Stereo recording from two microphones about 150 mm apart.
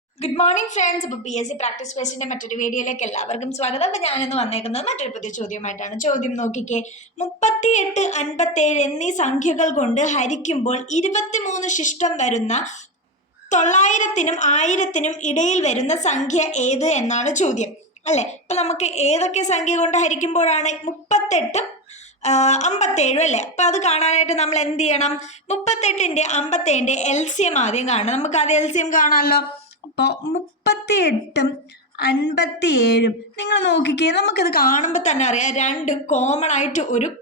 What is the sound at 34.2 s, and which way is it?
A woman's voice, 90° left.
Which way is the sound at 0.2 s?
50° left (ahead or behind).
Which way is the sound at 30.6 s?
90° left.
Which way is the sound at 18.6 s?
45° left (ahead or behind).